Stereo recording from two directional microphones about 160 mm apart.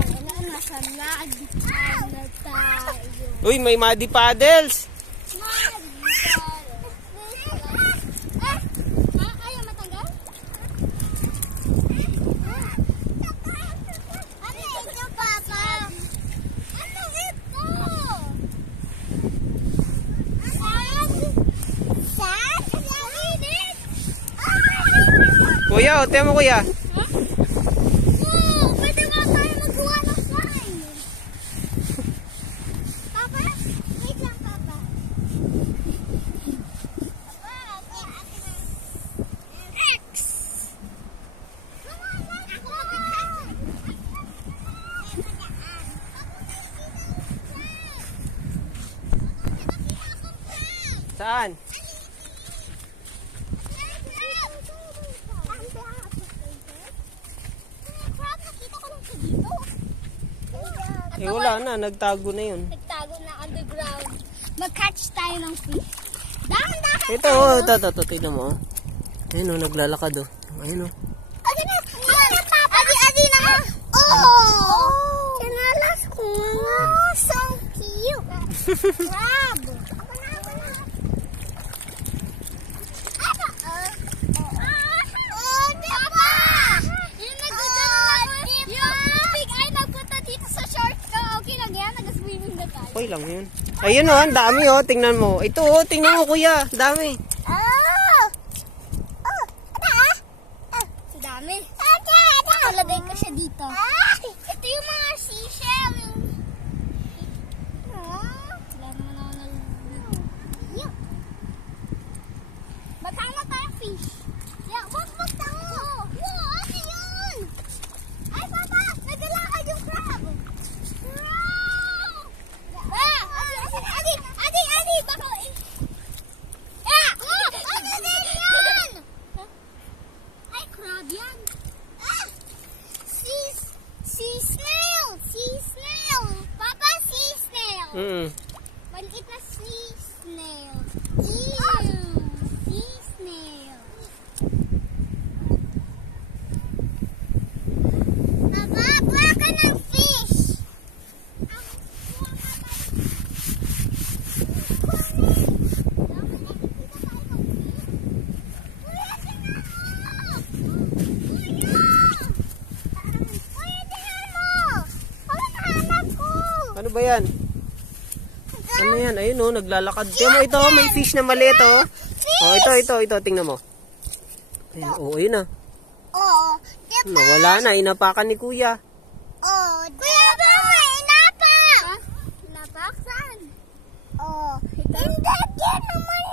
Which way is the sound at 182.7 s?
10° left (ahead or behind).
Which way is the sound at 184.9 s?
15° right (ahead or behind).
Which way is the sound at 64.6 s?
5° right (ahead or behind).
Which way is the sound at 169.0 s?
10° right (ahead or behind).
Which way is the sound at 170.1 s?
30° right (ahead or behind).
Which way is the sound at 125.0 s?
35° right (ahead or behind).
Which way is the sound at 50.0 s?
30° right (ahead or behind).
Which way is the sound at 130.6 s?
5° right (ahead or behind).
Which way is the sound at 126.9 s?
10° right (ahead or behind).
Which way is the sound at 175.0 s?
15° left (ahead or behind).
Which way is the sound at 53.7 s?
50° left (ahead or behind).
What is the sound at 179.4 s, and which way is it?
Child singing, 50° right (ahead or behind).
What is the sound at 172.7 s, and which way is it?
Speech, 15° left (ahead or behind).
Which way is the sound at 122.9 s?
15° right (ahead or behind).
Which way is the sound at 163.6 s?
5° left (ahead or behind).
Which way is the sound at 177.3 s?
20° left (ahead or behind).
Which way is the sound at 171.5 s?
50° right (ahead or behind).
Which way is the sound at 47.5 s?
40° right (ahead or behind).